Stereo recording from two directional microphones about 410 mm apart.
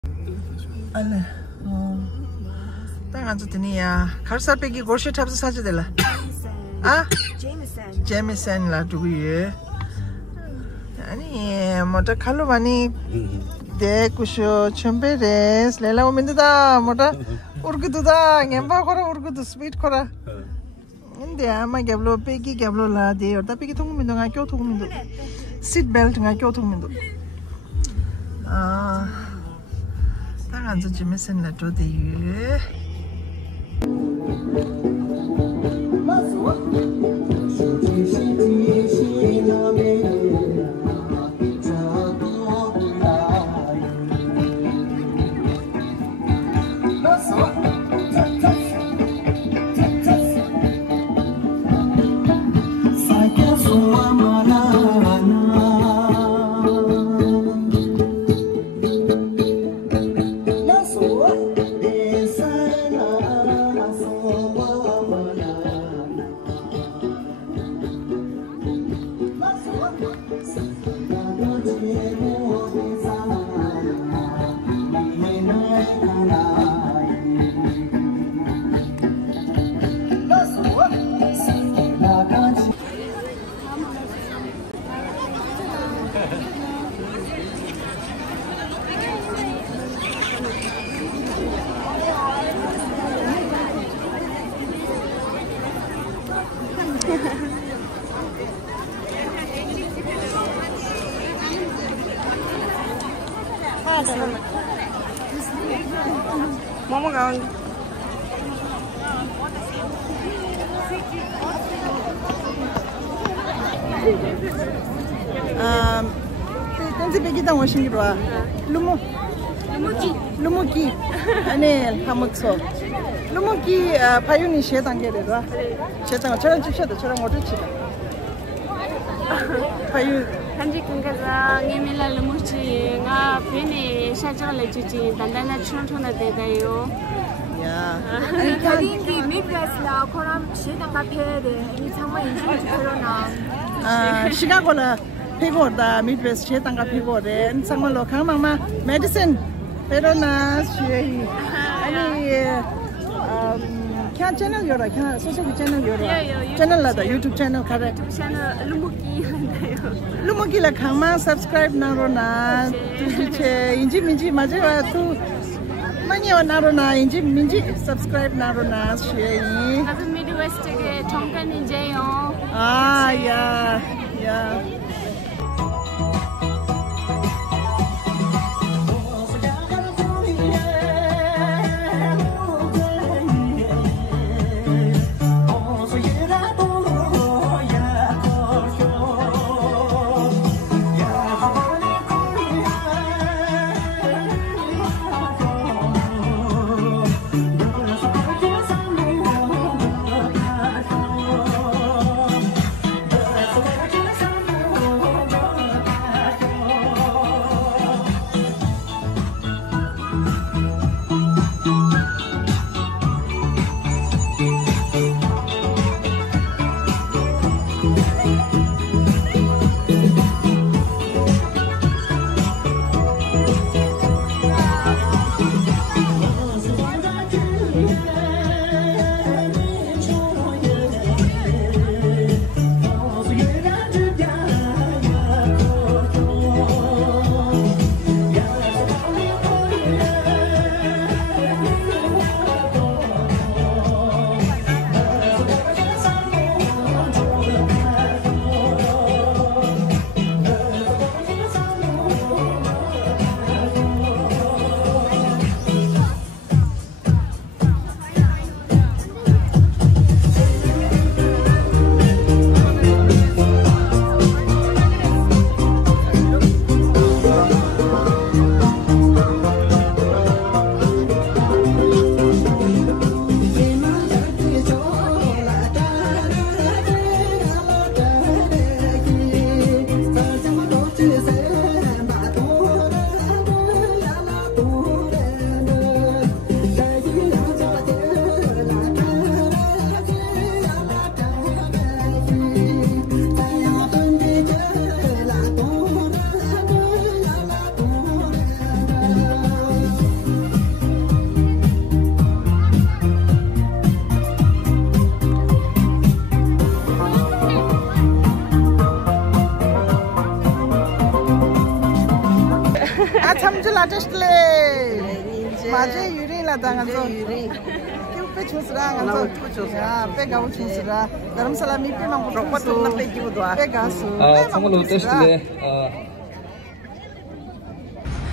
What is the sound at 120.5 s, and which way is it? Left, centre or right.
Speech, centre.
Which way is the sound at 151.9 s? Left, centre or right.
Centre.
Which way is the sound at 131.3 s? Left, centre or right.
Centre.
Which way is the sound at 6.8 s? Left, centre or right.
Centre.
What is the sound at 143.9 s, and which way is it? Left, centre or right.
Speech, centre.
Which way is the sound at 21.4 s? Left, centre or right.
Centre.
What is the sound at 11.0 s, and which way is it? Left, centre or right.
Speech, centre.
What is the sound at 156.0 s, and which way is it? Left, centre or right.
Speech, centre.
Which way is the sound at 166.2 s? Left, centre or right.
Centre.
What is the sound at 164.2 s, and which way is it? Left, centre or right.
A woman's voice, centre.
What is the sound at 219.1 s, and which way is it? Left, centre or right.
Jingle bell, right.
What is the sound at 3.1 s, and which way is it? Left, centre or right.
Speech, centre.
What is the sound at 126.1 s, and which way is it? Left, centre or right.
Speech, centre.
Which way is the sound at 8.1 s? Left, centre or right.
Centre.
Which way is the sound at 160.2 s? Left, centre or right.
Centre.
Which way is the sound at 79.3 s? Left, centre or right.
Left.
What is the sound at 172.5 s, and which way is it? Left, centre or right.
A woman's voice, centre.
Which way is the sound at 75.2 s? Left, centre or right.
Left.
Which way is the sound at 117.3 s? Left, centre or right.
Centre.